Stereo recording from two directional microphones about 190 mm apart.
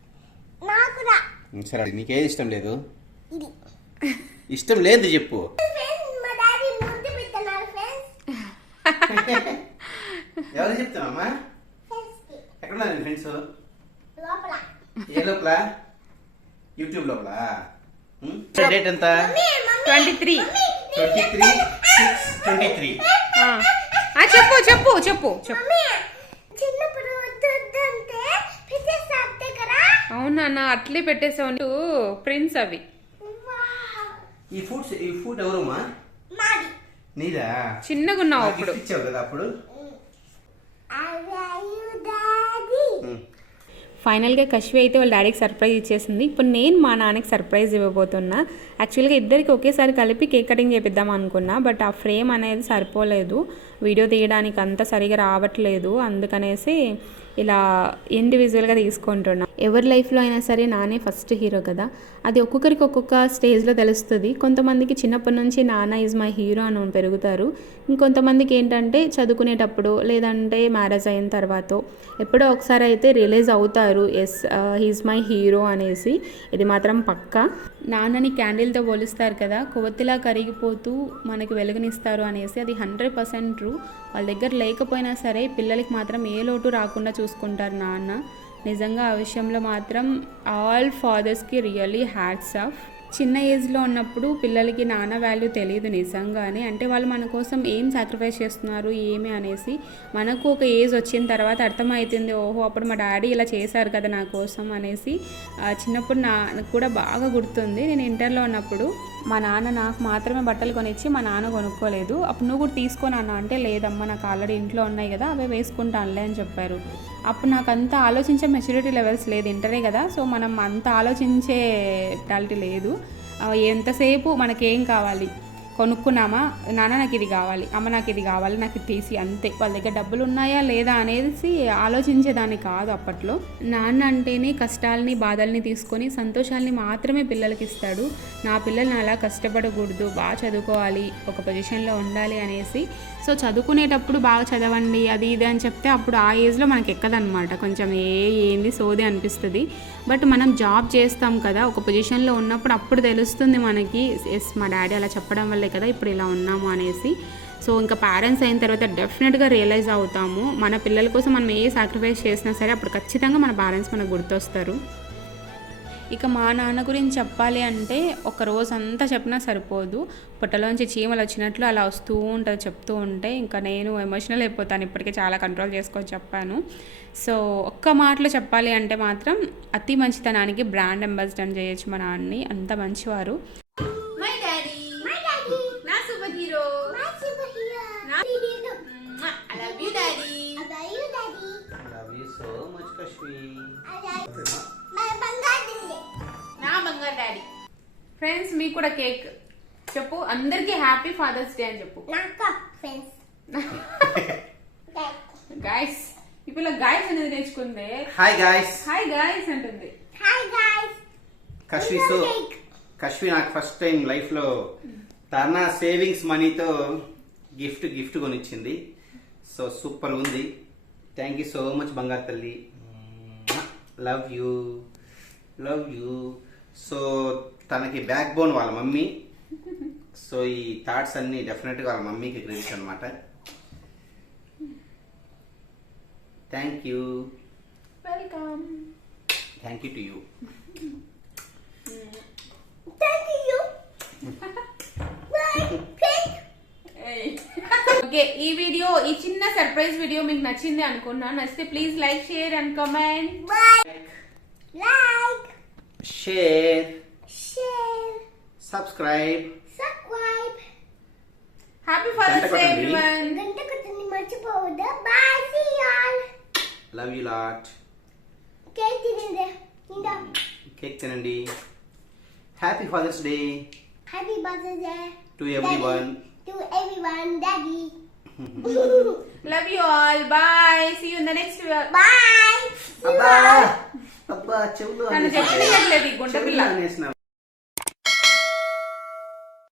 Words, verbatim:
సరే నీకేది ఇష్టం లేదు? ఇష్టం లేదు చెప్పు. ఎవరు చెప్తావమ్మా? ఎక్కడున్నారు ఫ్రెండ్స్? ఏ లోపల? యూట్యూబ్ లోపల. డేట్ ఎంత? Twenty three twenty three six twenty three. చెప్పు చెప్పు చెప్పు చెప్పు. అవునా, నా అట్లే పెట్టేసావు ప్రిన్స్ అవి. ఈ ఫుడ్ ఈ ఫుడ్ ఎవరమ్మా? నీదా? చిన్నగా ఉన్నావు అప్పుడు. ఇచ్చావు కదా అప్పుడు. ఫైనల్గా కశ్వి అయితే వాళ్ళ డాడీకి సర్ప్రైజ్ ఇచ్చేసింది. ఇప్పుడు నేను మా నాన్నకి సర్ప్రైజ్ ఇవ్వబోతున్నా. యాక్చువల్గా ఇద్దరికి ఒకేసారి కలిపి కేక్ కటింగ్ చేపిద్దాం అనుకున్నా, బట్ ఆ ఫ్రేమ్ అనేది సరిపోలేదు, వీడియో తీయడానికి అంత సరిగా రావట్లేదు. అందుకనేసి ఇలా ఇండివిజువల్గా తీసుకుంటున్నా. ఎవరి లైఫ్లో అయినా సరే నానే ఫస్ట్ హీరో కదా, అది ఒక్కొక్కరికి ఒక్కొక్క స్టేజ్లో తెలుస్తుంది. కొంతమందికి చిన్నప్పటి నుంచి నాన్న ఈజ్ మై హీరో అని పెరుగుతారు. ఇంకొంతమందికి ఏంటంటే చదువుకునేటప్పుడు లేదంటే మ్యారేజ్ అయిన తర్వాత ఎప్పుడో ఒకసారి అయితే రియలైజ్ అవుతారు, ఎస్ హీజ్ మై హీరో అనేసి. ఇది మాత్రం పక్కా. నాన్నని క్యాండిల్తో పోలుస్తారు కదా, కొవ్వొత్తిలా కరిగిపోతూ మనకి వెలుగునిస్తారు అనేసి. అది హండ్రెడ్ పర్సెంట్ ట్రూ. వాళ్ళ దగ్గర లేకపోయినా సరే పిల్లలకి మాత్రం ఏ లోటు రాకుండా చూసుకుంటారు నాన్న. నిజంగా ఆ విషయంలో మాత్రం ఆల్ ఫాదర్స్కి రియల్లీ హ్యాట్స్ ఆఫ్. చిన్న ఏజ్లో ఉన్నప్పుడు పిల్లలకి నాన్న వాల్యూ తెలియదు నిజంగానే. అంటే వాళ్ళు మన కోసం ఏం సాక్రిఫైస్ చేస్తున్నారు ఏమి అనేసి. మనకు ఒక ఏజ్ వచ్చిన తర్వాత అర్థమవుతుంది, ఓహో అప్పుడు మా డాడీ ఇలా చేశారు కదా నా కోసం అనేసి. చిన్నప్పుడు నాకు కూడా బాగా గుర్తుంది. నేను ఇంటర్లో ఉన్నప్పుడు మా నాన్న నాకు మాత్రమే బట్టలు కొనిచ్చి మా నాన్న కొనుక్కోలేదు. అప్పుడు నువ్వు కూడా తీసుకోనన్నా అంటే, లేదమ్మా నాకు ఆల్రెడీ ఇంట్లో ఉన్నాయి కదా అవే వేసుకుంటానులే అని చెప్పారు. అప్పుడు నాకు అంత ఆలోచించే మెచ్యూరిటీ లెవెల్స్ లేదు, ఇంటరే కదా, సో మనం అంత ఆలోచించే టాలిటీ లేదు. ఎంతసేపు మనకేం కావాలి కొనుక్కున్నామా, నాన్న నాకు ఇది కావాలి, అమ్మ నాకు ఇది కావాలి, నాకు ఇది తీసి, అంతే. వాళ్ళ దగ్గర డబ్బులు ఉన్నాయా లేదా అనేసి ఆలోచించేదాన్ని కాదు అప్పట్లో. నాన్న అంటేనే కష్టాలని బాధల్ని తీసుకొని సంతోషాలని మాత్రమే పిల్లలకి ఇస్తాడు. నా పిల్లల్ని అలా కష్టపడకూడదు, బాగా చదువుకోవాలి, ఒక పొజిషన్లో ఉండాలి అనేసి. సో చదువుకునేటప్పుడు బాగా చదవండి అది ఇది అని చెప్తే అప్పుడు ఆ ఏజ్లో మనకి ఎక్కదనమాట, కొంచెం ఏ ఏంది సోది అనిపిస్తుంది. బట్ మనం జాబ్ చేస్తాం కదా, ఒక పొజిషన్లో ఉన్నప్పుడు అప్పుడు తెలుస్తుంది మనకి, ఎస్ మా డాడీ అలా చెప్పడం వల్లే కదా ఇప్పుడు ఇలా ఉన్నాము అనేసి. సో ఇంకా పేరెంట్స్ అయిన తర్వాత డెఫినెట్గా రియలైజ్ అవుతాము, మన పిల్లల కోసం మనం ఏ సాక్రిఫైస్ చేసినా సరే అప్పుడు ఖచ్చితంగా మన పేరెంట్స్ మనకు గుర్తొస్తారు. ఇక మా నాన్న గురించి చెప్పాలి అంటే ఒక రోజు అంతా చెప్పినా సరిపోదు, పుట్టలోంచి చీమలు వచ్చినట్లు అలా వస్తూ ఉంటుంది చెప్తూ ఉంటే. ఇంకా నేను ఎమోషనల్ అయిపోతాను, ఇప్పటికే చాలా కంట్రోల్ చేసుకొని చెప్పాను. సో ఒక్క మాటలో చెప్పాలి అంటే మాత్రం అతి మంచితనానికి బ్రాండ్ అంబాసిడర్ చేయొచ్చు మా నాన్నని, అంత మంచివారు. మై డాడీ నా super hero, I love you daddy, I love you daddy, I love you so much Kashvi, నా బంగారు డాడీ. ఫ్రెండ్స్ మీకు కూడా కేక్ చెప్పు, అందరికి హ్యాపీ ఫాదర్స్ డే అని చెప్పు. గైస్ ఇప్పుడు గైస్ అనేది నేర్చుకుంది. హాయ్ గైస్, హాయ్ గైస్ అంటుంది. Hi guys. Kashvi so Kashvi నాకు ఫస్ట్ టైం లైఫ్ లో తన సేవింగ్స్ మనీతో గిఫ్ట్ గిఫ్ట్ కొనిచ్చింది. సో సూపర్ ఉంది. థ్యాంక్ యూ సో మచ్ బంగారు తల్లి, love you love you. So తనకి బ్యాక్ బోన్ వాళ్ళ మమ్మీ. సో ఈ థాట్స్ అన్ని డెఫినెట్గా వాళ్ళ మమ్మీకి క్రెడిట్ అనమాట. Thank you, welcome, thank you to you, thank you. Okay, ఈ వీడియో ఈ చిన్న సర్ప్రైజ్ వీడియో మీకు నచ్చింది అనుకున్నా. నచ్చితే please like, share and comment. Like, share, share, subscribe, subscribe. Happy Father's Day, everyone. Ganta kottandi marchipovuda. Bye, see y'all. Love you lot. Cake tininde. Inda. Cake tinandi. Happy Father's Day. Happy Father's Day to everyone. To everyone, Daddy. Love you all. Bye. See you in the next video. Bye. Bye. అబ్బా చెవులు అనేసి గుంట పిల్ల అనేసిన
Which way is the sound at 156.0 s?
60° right (ahead or behind).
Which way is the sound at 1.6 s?
40° left (ahead or behind).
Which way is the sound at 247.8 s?
10° left (ahead or behind).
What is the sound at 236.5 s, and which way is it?
Speech, 10° right (ahead or behind).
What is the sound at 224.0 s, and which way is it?
Speech, 5° left (ahead or behind).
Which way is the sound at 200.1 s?
15° left (ahead or behind).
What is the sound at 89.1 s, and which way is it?
A woman's voice, 45° right (ahead or behind).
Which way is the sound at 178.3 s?
40° right (ahead or behind).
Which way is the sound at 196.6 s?
15° left (ahead or behind).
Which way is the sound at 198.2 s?
10° left (ahead or behind).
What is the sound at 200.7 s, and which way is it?
A woman's voice, 15° left (ahead or behind).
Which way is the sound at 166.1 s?
35° right (ahead or behind).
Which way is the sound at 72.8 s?
90° right.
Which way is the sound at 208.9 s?
10° left (ahead or behind).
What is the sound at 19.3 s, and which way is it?
Children playing, 30° left (ahead or behind).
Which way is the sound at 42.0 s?
5° left (ahead or behind).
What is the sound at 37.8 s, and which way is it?
A woman's voice, centre (ahead or behind).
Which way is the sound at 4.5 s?
35° left (ahead or behind).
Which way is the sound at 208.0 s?
10° right (ahead or behind).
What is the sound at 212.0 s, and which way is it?
A woman's voice, 10° left (ahead or behind).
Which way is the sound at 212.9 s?
10° right (ahead or behind).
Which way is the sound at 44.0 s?
40° right (ahead or behind).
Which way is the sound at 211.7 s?
15° right (ahead or behind).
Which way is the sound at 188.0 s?
15° left (ahead or behind).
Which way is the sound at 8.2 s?
Centre (ahead or behind).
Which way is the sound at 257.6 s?
Centre (ahead or behind).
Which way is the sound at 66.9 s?
45° right (ahead or behind).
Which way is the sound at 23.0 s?
20° left (ahead or behind).